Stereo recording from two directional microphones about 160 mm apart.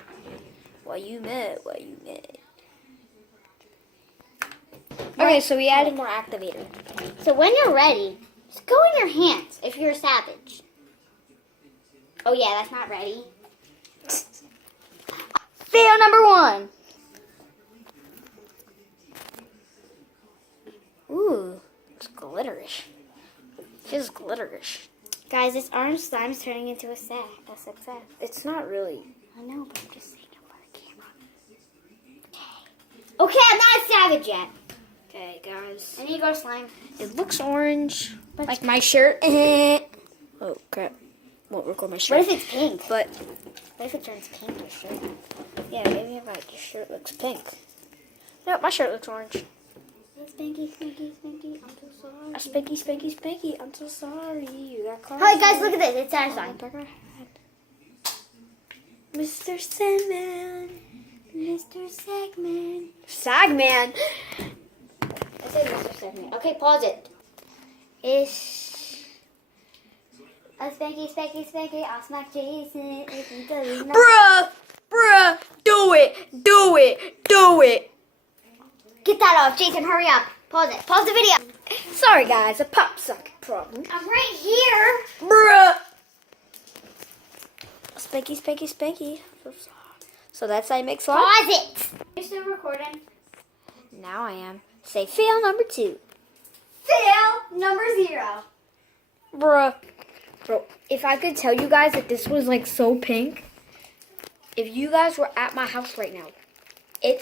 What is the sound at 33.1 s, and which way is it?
A child's voice, 35° left (ahead or behind).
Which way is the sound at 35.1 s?
10° left (ahead or behind).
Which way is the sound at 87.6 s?
Centre (ahead or behind).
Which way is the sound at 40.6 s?
65° right (ahead or behind).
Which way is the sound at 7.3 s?
30° left (ahead or behind).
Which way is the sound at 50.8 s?
Centre (ahead or behind).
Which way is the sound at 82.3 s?
20° right (ahead or behind).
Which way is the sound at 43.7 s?
30° left (ahead or behind).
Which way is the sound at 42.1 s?
30° left (ahead or behind).